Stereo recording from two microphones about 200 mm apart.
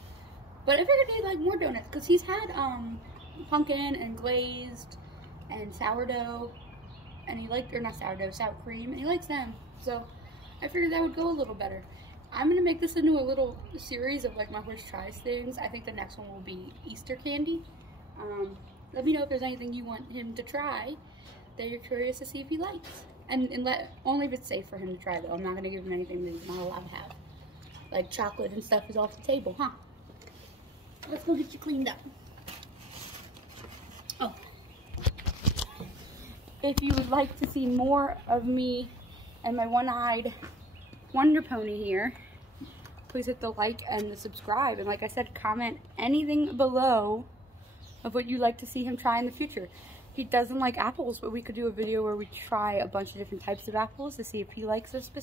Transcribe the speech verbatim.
But I figured he'd like more donuts because he's had um pumpkin and glazed and sourdough, and he liked, or not sourdough, sour cream, and he likes them. So I figured that would go a little better. I'm gonna make this into a little series of like my horse tries things. I think the next one will be Easter candy. Um, let me know if there's anything you want him to try that you're curious to see if he likes. And, and let, only if it's safe for him to try though. I'm not gonna give him anything that he's not allowed to have. Like chocolate and stuff is off the table, huh? Let's go get you cleaned up. Oh. If you would like to see more of me and my one-eyed Wonder Pony here, please hit the like and the subscribe. And like I said, comment anything below of what you'd like to see him try in the future. He doesn't like apples, but we could do a video where we try a bunch of different types of apples to see if he likes a specific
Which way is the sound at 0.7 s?
25° right (ahead or behind).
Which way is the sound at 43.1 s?
15° right (ahead or behind).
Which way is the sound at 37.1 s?
20° right (ahead or behind).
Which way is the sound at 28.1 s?
25° right (ahead or behind).